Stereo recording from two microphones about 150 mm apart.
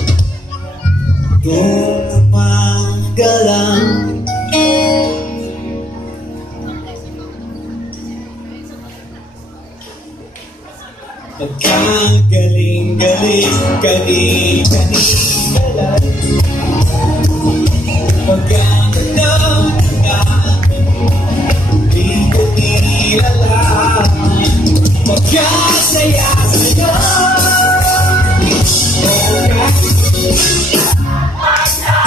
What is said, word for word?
Kung magalang pagkagaling-galing kani-kanina lang pagkagalaw na di ko nilalang pagkasaya sa'yo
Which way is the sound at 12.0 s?
65° left (ahead or behind).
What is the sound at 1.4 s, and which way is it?
Music, 65° left (ahead or behind).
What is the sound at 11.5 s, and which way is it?
Speech, 70° left (ahead or behind).